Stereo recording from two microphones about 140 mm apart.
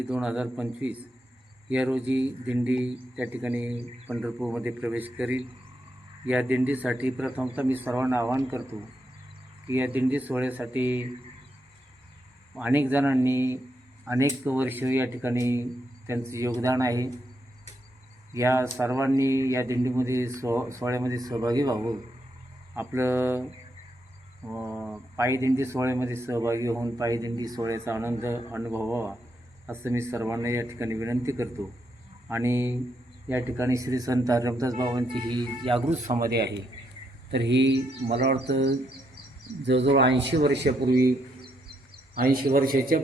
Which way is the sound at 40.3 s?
90° right.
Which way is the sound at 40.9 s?
90° right.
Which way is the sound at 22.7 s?
15° right (ahead or behind).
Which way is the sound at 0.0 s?
10° right (ahead or behind).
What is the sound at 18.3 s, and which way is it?
Speech, 20° right (ahead or behind).